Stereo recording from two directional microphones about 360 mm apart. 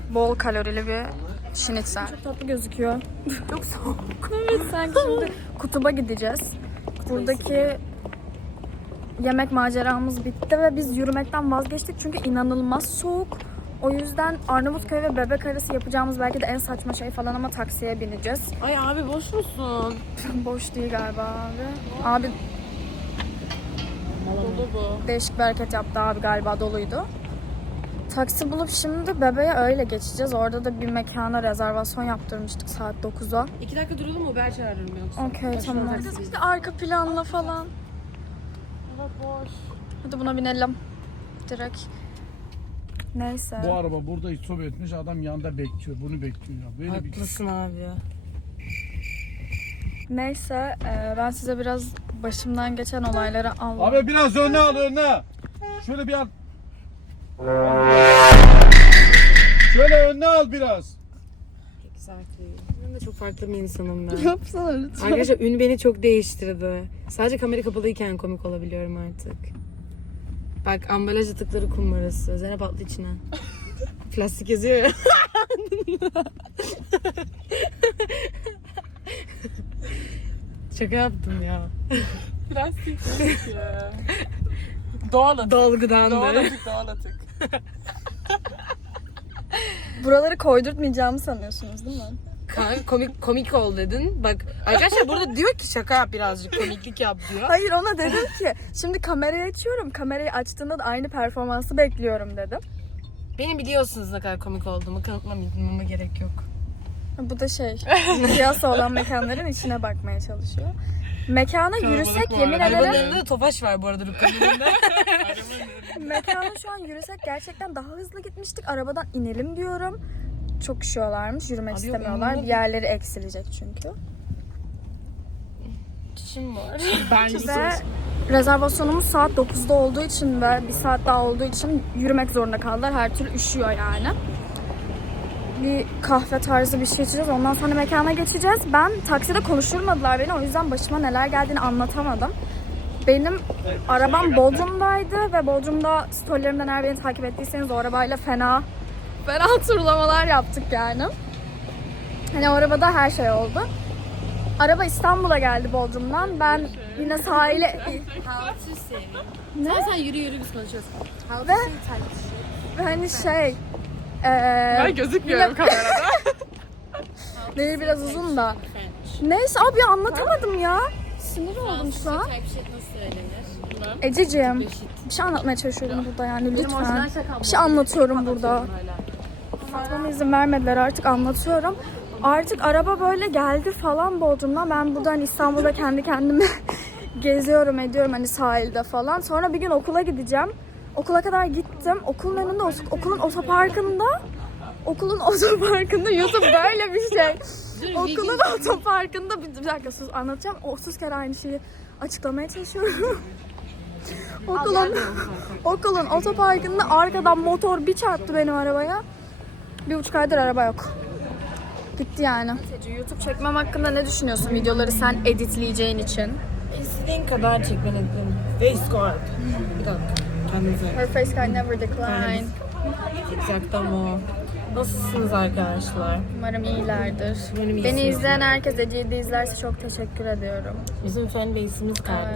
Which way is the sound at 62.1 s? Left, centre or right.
Centre.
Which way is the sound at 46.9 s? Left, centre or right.
Left.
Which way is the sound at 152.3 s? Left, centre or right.
Centre.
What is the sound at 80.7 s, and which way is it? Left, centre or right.
Speech, left.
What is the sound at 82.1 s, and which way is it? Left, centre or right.
A woman's voice, centre.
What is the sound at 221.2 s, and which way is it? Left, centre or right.
A woman's voice, centre.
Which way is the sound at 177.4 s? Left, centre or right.
Centre.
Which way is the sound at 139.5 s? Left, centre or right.
Centre.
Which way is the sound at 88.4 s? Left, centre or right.
Left.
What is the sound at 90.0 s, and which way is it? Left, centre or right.
Speech, centre.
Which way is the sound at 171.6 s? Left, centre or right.
Centre.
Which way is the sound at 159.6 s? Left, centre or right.
Centre.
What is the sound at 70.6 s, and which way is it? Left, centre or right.
Speech, left.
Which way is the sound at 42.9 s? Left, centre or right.
Centre.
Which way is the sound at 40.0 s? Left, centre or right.
Centre.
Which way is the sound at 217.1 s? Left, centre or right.
Centre.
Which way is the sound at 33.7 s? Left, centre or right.
Right.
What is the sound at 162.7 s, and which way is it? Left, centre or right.
Speech, centre.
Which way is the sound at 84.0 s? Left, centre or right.
Left.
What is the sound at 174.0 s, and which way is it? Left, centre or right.
Speech, centre.